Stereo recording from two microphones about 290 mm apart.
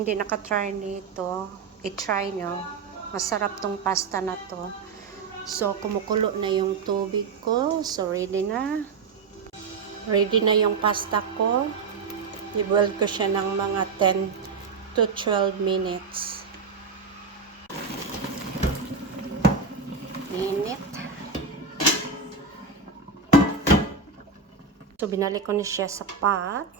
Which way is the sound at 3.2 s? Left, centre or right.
Centre.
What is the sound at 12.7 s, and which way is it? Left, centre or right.
Speech, centre.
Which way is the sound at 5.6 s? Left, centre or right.
Centre.